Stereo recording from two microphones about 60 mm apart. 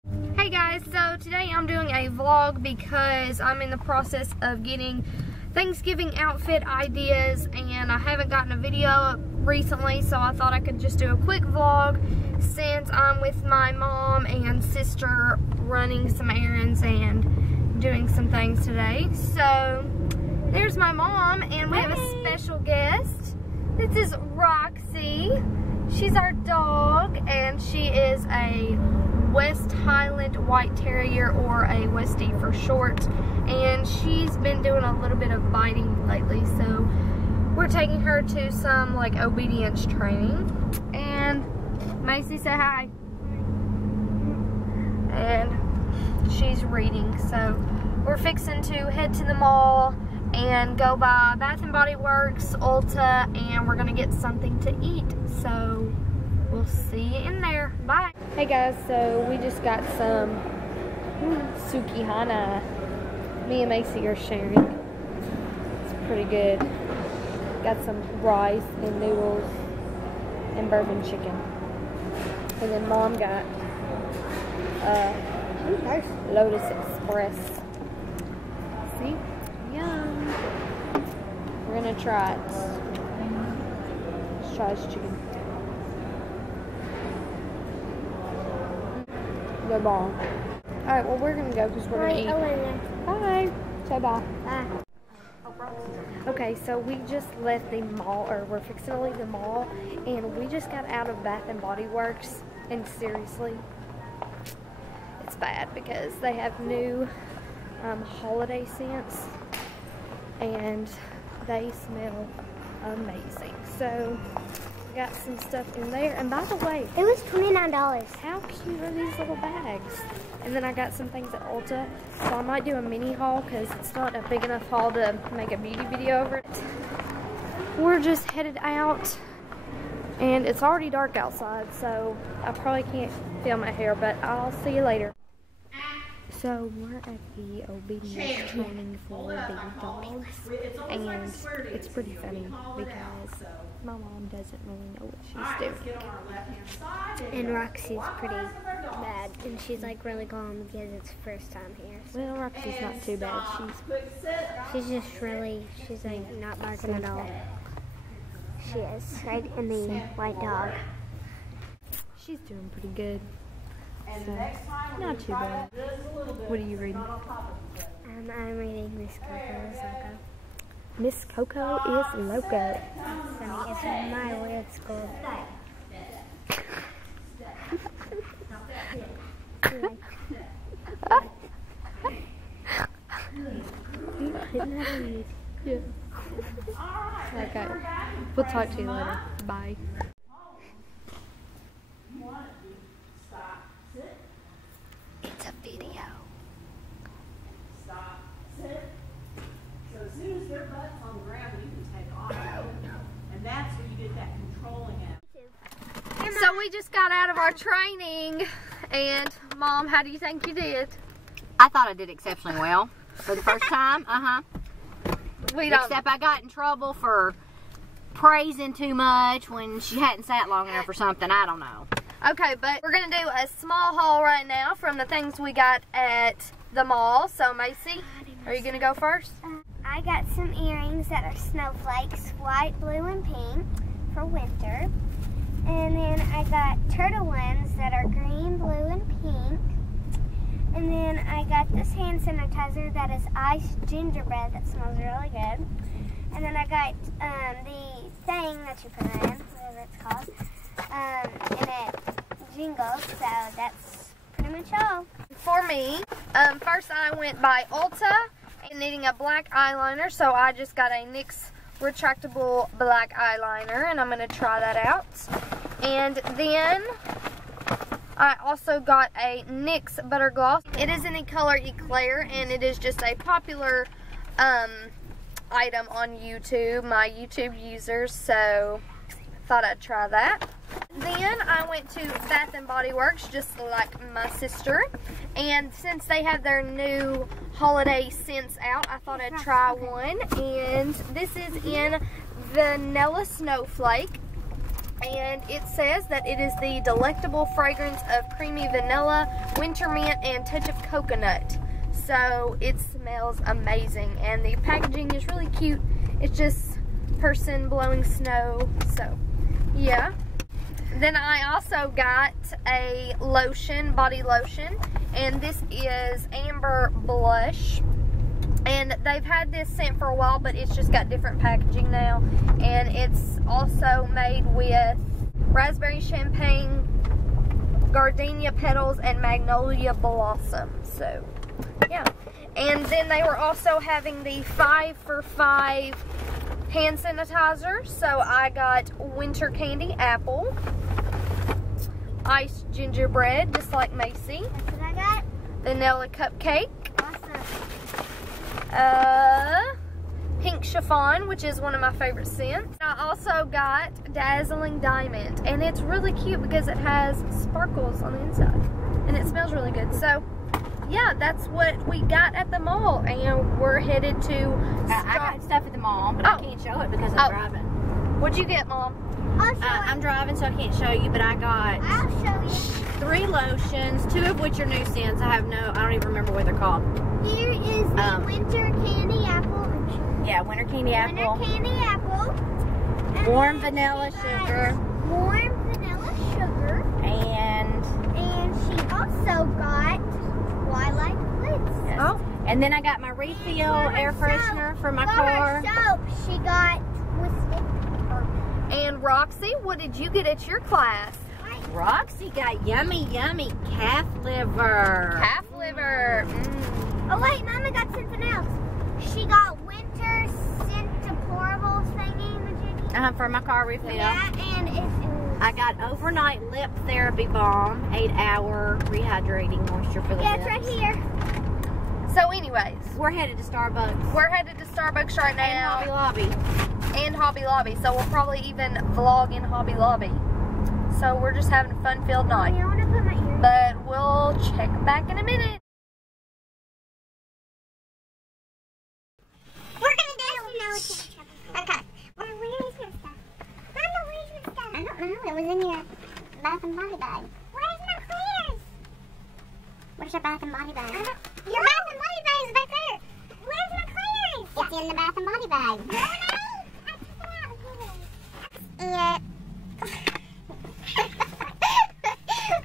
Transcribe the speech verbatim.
Hey guys, so today I'm doing a vlog because I'm in the process of getting Thanksgiving outfit ideas and I haven't gotten a video recently, so I thought I could just do a quick vlog since I'm with my mom and sister running some errands and doing some things today. So there's my mom, and we hey. have a special guest. This is Roxy. She's our dog, and she is a West Highland White Terrier, or a Westie for short, and she's been doing a little bit of biting lately, so we're taking her to some like obedience training. And Macy, say hi. And she's reading, so we're fixing to head to the mall and go by Bath and Body Works, Ulta, and we're gonna get something to eat, so we'll see you in there. Bye. Hey guys, so we just got some Sukihana. Me and Macy are sharing. It's pretty good. Got some rice and noodles and bourbon chicken. And then Mom got uh, nice Lotus Express. See? Yum. We're gonna try it. Let's try this chicken. They're bomb. Alright, well we're gonna go because we're gonna eat. Bye. Say bye. Bye. Okay, so we just left the mall, or we're fixing to leave the mall, and we just got out of Bath and Body Works, and seriously, it's bad because they have new um, holiday scents, and they smell amazing. So we got some stuff in there, and by the way, it was twenty-nine dollars. How cute are these little bags? And then I got some things at Ulta, so I might do a mini haul because it's not a big enough haul to make a beauty video over it. We're just headed out, and it's already dark outside, so I probably can't film it here, but I'll see you later. So we're at the obedience training for the dogs, and it's pretty funny because my mom doesn't really know what she's doing. And Roxy's pretty bad, and she's like really calm because it's first time here. So. Well, Roxy's not too bad. She's she's just really, she's like not barking at all. She is, right? And the white dog. She's doing pretty good. So, not too bad. What are you reading? Um, I'm reading Miss Coco is Loco. Miss Coco is Loco. It's funny. It's my weird school. Yeah. Okay. We'll talk to you later. Bye. It's a video. Stop. Sit. So as soon as their butt's on the ground, you can take off. And that's where you get that controlling it. So we just got out of our training, and Mom, how do you think you did? I thought I did exceptionally well for the first time. Uh-huh. We don't. Except I got in trouble for praising too much when she hadn't sat long enough or something. I don't know. Okay, but we're going to do a small haul right now from the things we got at the mall. So, Macy, are you going to go first? Um, I got some earrings that are snowflakes, white, blue, and pink for winter. And then I got turtle ones that are green, blue, and pink. And then I got this hand sanitizer that is iced gingerbread that smells really good. And then I got um, the thing that you put in, whatever it's called. Um, and it jingles, so that's pretty much all. For me, um, first I went by Ulta and needing a black eyeliner, so I just got a NYX retractable black eyeliner, and I'm going to try that out. And then I also got a NYX Butter Gloss. It is in the color Eclair, and it is just a popular um, item on YouTube, my YouTube users, so thought I'd try that. Then I went to Bath and Body Works, just like my sister, and since they have their new holiday scents out, I thought I'd try one, and this is in Vanilla Snowflake, and it says that it is the delectable fragrance of creamy vanilla, winter mint, and touch of coconut. So it smells amazing, and the packaging is really cute. It's just person blowing snow, so yeah. Then I also got a lotion, body lotion, and this is Amber Blush. And they've had this scent for a while, but it's just got different packaging now. And it's also made with raspberry champagne, gardenia petals, and magnolia blossom. So, yeah. And then they were also having the five for five hand sanitizer. So I got Winter Candy Apple, Iced Gingerbread, just like Macy. That's what I got. Vanilla Cupcake. Awesome. Uh, Pink Chiffon, which is one of my favorite scents. I also got Dazzling Diamond, and it's really cute because it has sparkles on the inside, and it smells really good. So, yeah, that's what we got at the mall, and we're headed to. Uh, I got stuff at the mall, but oh. I can't show it because I'm oh. driving. What'd you get, Mom? Uh, I'm driving, so I can't show you, but I got I'll show you. three lotions, two of which are new scents. I have no, I don't even remember what they're called. Here is the um, Winter Candy Apple. Yeah, Winter Candy Apple. Winter Candy Apple. And warm vanilla sugar. Warm vanilla sugar. And and she also got Twilight Bliss. Yes. Oh. And then I got my refill air freshener soap. for my for car. Her soap, she got Twisted. And Roxy, what did you get at your class? Roxy got yummy, yummy calf liver. Calf liver. Mm. Oh wait, Mama got something else. She got winter scent deplorable thingy. Uh-huh, for my car refill. Yeah, and it, it was... I got overnight lip therapy balm, eight hour rehydrating moisture for the yeah, lips. Yeah, it's right here. So anyways, we're headed to Starbucks. We're headed to Starbucks right now. And Hobby Lobby. And Hobby Lobby. So we'll probably even vlog in Hobby Lobby. So we're just having a fun-filled night. I want to put my ear. But we'll check back in a minute. We're gonna do no, it's okay. Well, where is your stuff? Mama, where's your stuff? I don't know. It was in your Bath and Body bag. Where's my clears? Where's your Bath and Body bag? Your Bath and Body bag is back there. Where's my clears? It's in the Bath and Body bag. No, no. I took it out. It.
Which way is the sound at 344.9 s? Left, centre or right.
Centre.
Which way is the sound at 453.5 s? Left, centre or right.
Centre.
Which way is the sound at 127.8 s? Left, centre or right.
Centre.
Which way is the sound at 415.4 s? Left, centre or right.
Right.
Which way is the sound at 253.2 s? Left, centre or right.
Centre.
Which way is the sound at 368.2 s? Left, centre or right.
Left.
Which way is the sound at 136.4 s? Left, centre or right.
Centre.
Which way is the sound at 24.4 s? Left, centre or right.
Left.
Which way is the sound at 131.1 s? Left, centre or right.
Right.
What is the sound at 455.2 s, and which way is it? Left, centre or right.
Speech, centre.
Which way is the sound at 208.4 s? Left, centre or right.
Centre.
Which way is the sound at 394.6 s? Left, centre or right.
Right.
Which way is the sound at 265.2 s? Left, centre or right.
Left.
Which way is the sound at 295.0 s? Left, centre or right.
Centre.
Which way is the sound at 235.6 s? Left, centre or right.
Centre.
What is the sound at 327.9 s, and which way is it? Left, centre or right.
Speech, left.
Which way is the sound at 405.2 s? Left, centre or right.
Left.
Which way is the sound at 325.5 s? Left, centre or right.
Centre.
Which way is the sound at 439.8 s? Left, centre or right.
Centre.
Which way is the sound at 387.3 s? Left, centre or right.
Right.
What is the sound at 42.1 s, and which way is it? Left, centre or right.
A woman's voice, left.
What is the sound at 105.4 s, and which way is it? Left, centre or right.
Speech, centre.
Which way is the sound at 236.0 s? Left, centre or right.
Centre.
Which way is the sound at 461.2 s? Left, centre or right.
Centre.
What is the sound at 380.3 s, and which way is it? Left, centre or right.
Speech, right.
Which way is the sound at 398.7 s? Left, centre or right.
Left.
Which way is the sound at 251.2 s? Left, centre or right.
Left.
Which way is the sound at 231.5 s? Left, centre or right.
Centre.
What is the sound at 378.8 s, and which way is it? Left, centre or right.
Speech, left.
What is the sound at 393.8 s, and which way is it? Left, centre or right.
Vehicle, centre.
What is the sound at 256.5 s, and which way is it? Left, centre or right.
Speech, centre.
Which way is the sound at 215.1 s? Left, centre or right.
Centre.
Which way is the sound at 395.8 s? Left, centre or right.
Left.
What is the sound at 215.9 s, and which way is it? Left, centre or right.
A woman's voice, centre.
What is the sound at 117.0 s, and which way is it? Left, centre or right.
A woman's voice, right.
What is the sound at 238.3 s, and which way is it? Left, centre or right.
A child's voice, centre.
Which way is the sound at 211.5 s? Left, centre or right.
Centre.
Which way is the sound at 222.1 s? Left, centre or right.
Centre.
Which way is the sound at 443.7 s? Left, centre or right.
Centre.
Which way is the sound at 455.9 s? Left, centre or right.
Centre.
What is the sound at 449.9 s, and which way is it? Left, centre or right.
Speech, right.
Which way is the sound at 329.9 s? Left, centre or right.
Centre.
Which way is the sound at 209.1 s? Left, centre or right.
Left.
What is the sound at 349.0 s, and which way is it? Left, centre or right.
Music, centre.